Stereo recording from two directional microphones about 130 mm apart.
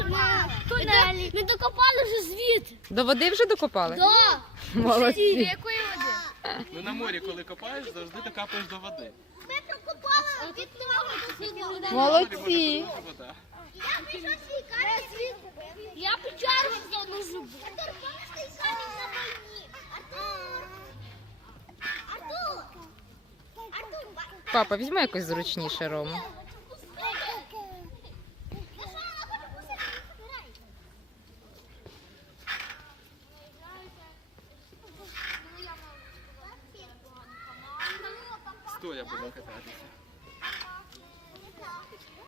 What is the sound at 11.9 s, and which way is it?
Speech, 20° left (ahead or behind).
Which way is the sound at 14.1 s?
65° left (ahead or behind).